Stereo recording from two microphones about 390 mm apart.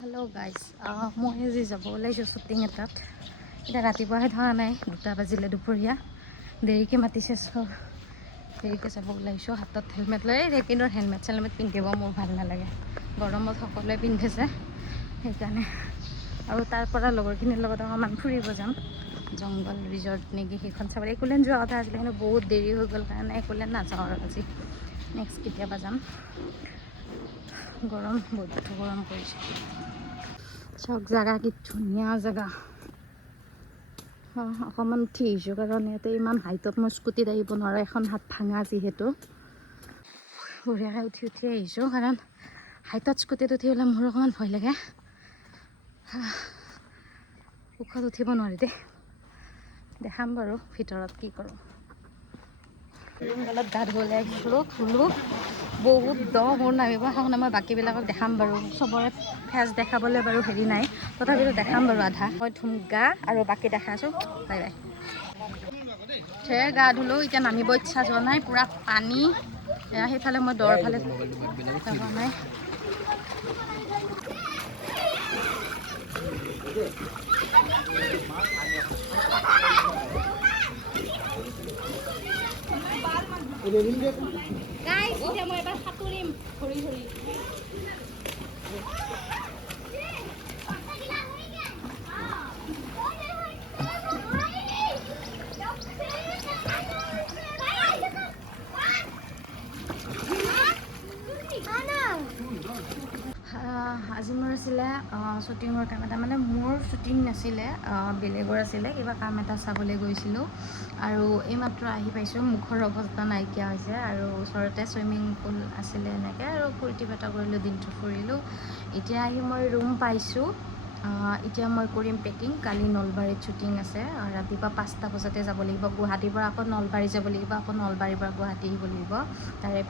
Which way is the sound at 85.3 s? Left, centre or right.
Centre.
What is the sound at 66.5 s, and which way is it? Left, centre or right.
Speech, centre.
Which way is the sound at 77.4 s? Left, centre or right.
Centre.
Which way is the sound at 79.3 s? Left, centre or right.
Centre.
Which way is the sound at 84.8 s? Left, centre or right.
Centre.